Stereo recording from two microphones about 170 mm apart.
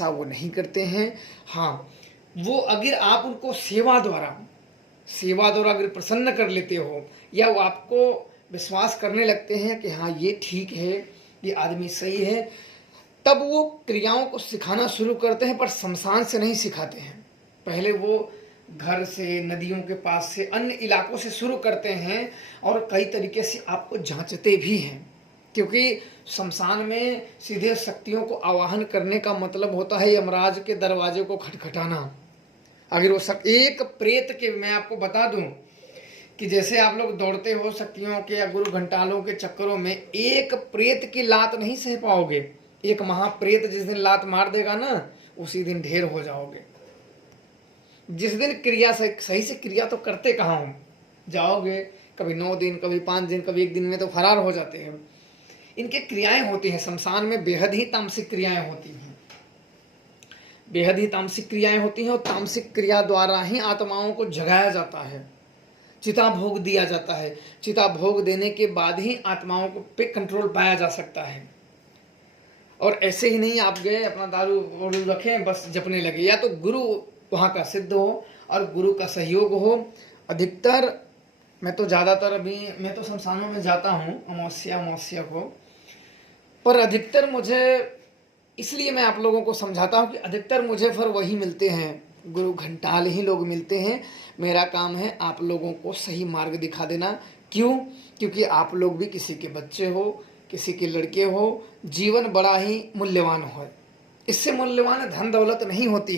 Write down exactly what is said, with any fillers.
वो नहीं करते हैं। हाँ, वो अगर आप उनको सेवा द्वारा सेवा द्वारा अगर प्रसन्न कर लेते हो या वो आपको विश्वास करने लगते हैं कि हाँ ये ठीक है, ये आदमी सही है, तब वो क्रियाओं को सिखाना शुरू करते हैं, पर शमशान से नहीं सिखाते हैं। पहले वो घर से, नदियों के पास से, अन्य इलाकों से शुरू करते हैं और कई तरीके से आपको जांचते भी हैं, क्योंकि शमशान में सीधे शक्तियों को आवाहन करने का मतलब होता है यमराज के दरवाजे को खटखटाना। अगर वो सब एक प्रेत के, मैं आपको बता दूं कि जैसे आप लोग दौड़ते हो शक्तियों के या गुरु घंटालों के चक्करों में, एक प्रेत की लात नहीं सह पाओगे। एक महाप्रेत जिस दिन लात मार देगा ना, उसी दिन ढेर हो जाओगे। जिस दिन क्रिया से सही से क्रिया तो करते कहाँ हो, जाओगे कभी नौ दिन, कभी पाँच दिन, कभी एक दिन में तो फरार हो जाते हैं। इनके क्रियाएं होती हैं शमशान में, बेहद ही तामसिक क्रियाएं होती हैं, बेहद ही तामसिक क्रियाएं होती हैं और तामसिक क्रिया द्वारा ही आत्माओं को जगाया जाता है, चिता भोग दिया जाता है। चिता भोग देने के बाद ही आत्माओं को पे कंट्रोल पाया जा सकता है। और ऐसे ही नहीं आप गए अपना दारू वारू रखें बस जपने लगे, या तो गुरु वहाँ का सिद्ध हो और गुरु का सहयोग हो। अधिकतर मैं तो ज़्यादातर अभी मैं तो शमशानों में जाता हूँ अमावस्या अमावस्या को, पर अधिकतर मुझे, इसलिए मैं आप लोगों को समझाता हूँ कि अधिकतर मुझे फिर वही मिलते हैं, गुरु घंटाल ही लोग मिलते हैं। मेरा काम है आप लोगों को सही मार्ग दिखा देना। क्यों? क्योंकि आप लोग भी किसी के बच्चे हो, किसी के लड़के हो। जीवन बड़ा ही मूल्यवान हो, इससे मूल्यवान धन दौलत नहीं होती।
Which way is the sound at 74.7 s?
50° left (ahead or behind).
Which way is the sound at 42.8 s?
30° left (ahead or behind).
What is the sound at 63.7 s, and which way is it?
A man's voice, 30° left (ahead or behind).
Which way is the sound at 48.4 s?
30° left (ahead or behind).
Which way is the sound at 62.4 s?
20° left (ahead or behind).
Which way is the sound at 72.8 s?
30° left (ahead or behind).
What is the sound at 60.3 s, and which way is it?
Speech, 30° left (ahead or behind).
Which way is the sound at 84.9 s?
45° left (ahead or behind).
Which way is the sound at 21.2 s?
40° left (ahead or behind).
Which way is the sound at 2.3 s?
45° left (ahead or behind).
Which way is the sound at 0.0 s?
20° left (ahead or behind).